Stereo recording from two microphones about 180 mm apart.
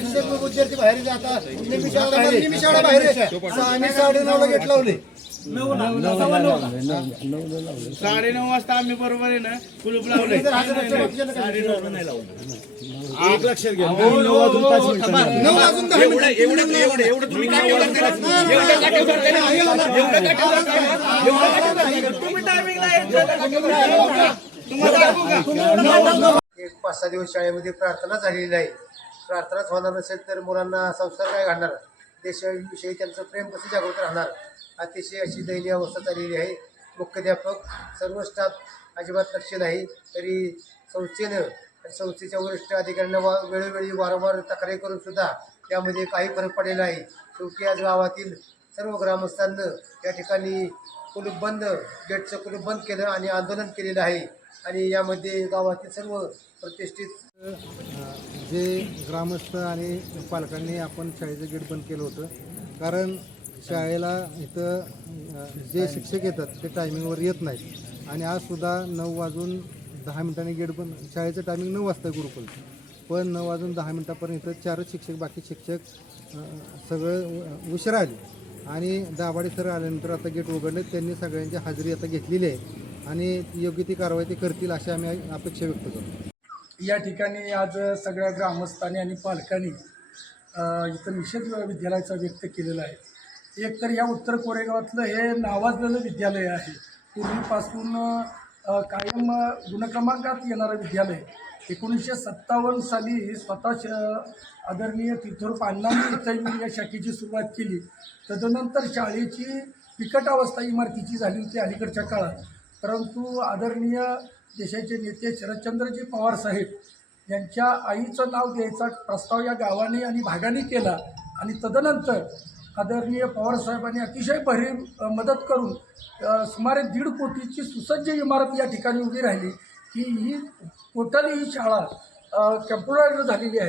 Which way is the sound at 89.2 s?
5° right (ahead or behind).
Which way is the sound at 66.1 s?
20° right (ahead or behind).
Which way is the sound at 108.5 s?
10° right (ahead or behind).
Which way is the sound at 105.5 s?
10° right (ahead or behind).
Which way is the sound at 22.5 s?
65° right (ahead or behind).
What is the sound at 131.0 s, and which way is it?
A man's voice, 10° right (ahead or behind).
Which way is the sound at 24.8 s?
55° right (ahead or behind).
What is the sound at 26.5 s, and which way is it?
A man's voice, 5° right (ahead or behind).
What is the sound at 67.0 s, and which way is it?
Speech, 20° right (ahead or behind).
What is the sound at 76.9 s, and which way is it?
Speech, 20° right (ahead or behind).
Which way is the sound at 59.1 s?
15° right (ahead or behind).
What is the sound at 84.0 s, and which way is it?
Speech, 25° right (ahead or behind).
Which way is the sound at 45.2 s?
5° right (ahead or behind).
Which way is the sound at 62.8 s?
30° right (ahead or behind).